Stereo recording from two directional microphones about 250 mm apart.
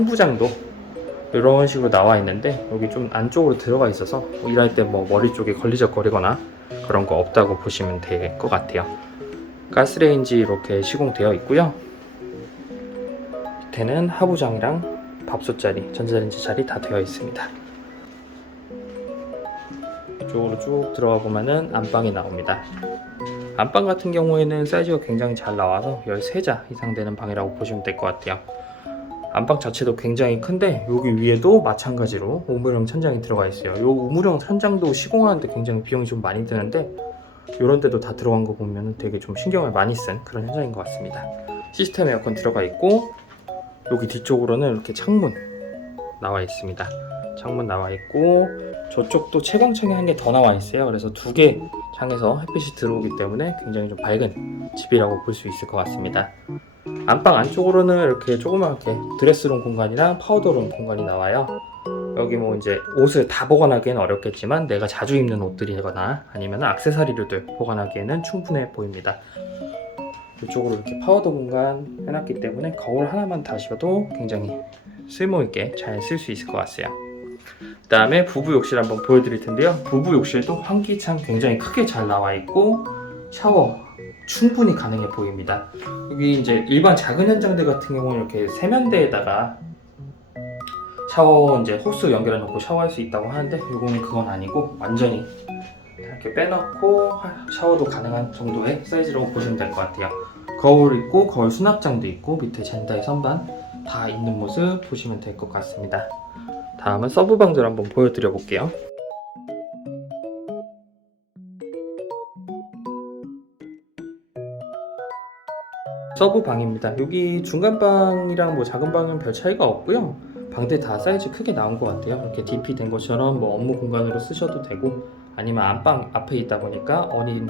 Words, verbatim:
홍부장도 이런 식으로 나와 있는데 여기 좀 안쪽으로 들어가 있어서 뭐 일할 때 뭐 머리 쪽에 걸리적거리거나 그런 거 없다고 보시면 될 것 같아요. 가스레인지 이렇게 시공되어 있고요. 밑에는 하부장이랑 밥솥 자리, 전자레인지 자리 다 되어 있습니다. 이쪽으로 쭉 들어가 보면은 안방이 나옵니다. 안방 같은 경우에는 사이즈가 굉장히 잘 나와서 열세 자 이상 되는 방이라고 보시면 될 것 같아요. 안방 자체도 굉장히 큰데 여기 위에도 마찬가지로 우물형 천장이 들어가 있어요. 이 우물형 천장도 시공하는데 굉장히 비용이 좀 많이 드는데 이런 데도 다 들어간 거 보면 되게 좀 신경을 많이 쓴 그런 현장인 것 같습니다. 시스템 에어컨 들어가 있고 여기 뒤쪽으로는 이렇게 창문 나와 있습니다. 창문 나와 있고 저쪽도 채광창이 한 개 더 나와 있어요. 그래서 두 개 창에서 햇빛이 들어오기 때문에 굉장히 좀 밝은 집이라고 볼 수 있을 것 같습니다. 안방 안쪽으로는 이렇게 조그맣게 드레스룸 공간이랑 파우더룸 공간이 나와요. 여기 뭐 이제 옷을 다 보관하기에는 어렵겠지만 내가 자주 입는 옷들이거나 아니면 액세서리류들 보관하기에는 충분해 보입니다. 이쪽으로 이렇게 파우더 공간 해놨기 때문에 거울 하나만 다셔도 굉장히 쓸모있게 잘 쓸 수 있을 것 같아요. 그 다음에 부부 욕실 한번 보여드릴 텐데요. 부부 욕실도 환기창 굉장히 크게 잘 나와 있고 샤워 충분히 가능해 보입니다. 여기 이제 일반 작은 현장들 같은 경우는 이렇게 세면대에다가 샤워 이제 호스 연결해 놓고 샤워할 수 있다고 하는데 이거는 그건 아니고 완전히 이렇게 빼놓고 샤워도 가능한 정도의 사이즈라고 보시면 될 것 같아요. 거울 있고 거울 수납장도 있고 밑에 젠다의 선반 다 있는 모습 보시면 될 것 같습니다. 다음은 서브방들 한번 보여드려 볼게요. 서브방입니다. 여기 중간방이랑 뭐 작은방은 별 차이가 없고요. 방들 다 사이즈 크게 나온 것 같아요. 이렇게 디피 된 것처럼 뭐 업무 공간으로 쓰셔도 되고 아니면 안방 앞에 있다 보니까 어린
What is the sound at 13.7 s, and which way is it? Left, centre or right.
Speech, centre.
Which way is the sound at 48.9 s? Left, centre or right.
Left.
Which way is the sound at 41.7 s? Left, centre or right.
Centre.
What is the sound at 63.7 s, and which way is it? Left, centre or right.
Speech, centre.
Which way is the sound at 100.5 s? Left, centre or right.
Centre.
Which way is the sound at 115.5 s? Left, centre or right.
Centre.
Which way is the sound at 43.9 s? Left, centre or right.
Centre.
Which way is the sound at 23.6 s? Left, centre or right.
Centre.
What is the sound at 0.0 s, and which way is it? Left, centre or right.
Speech, centre.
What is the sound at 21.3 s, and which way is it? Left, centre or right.
A man's voice, left.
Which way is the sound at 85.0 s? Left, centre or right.
Centre.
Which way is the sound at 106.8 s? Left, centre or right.
Centre.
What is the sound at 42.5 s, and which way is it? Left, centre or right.
Speech, centre.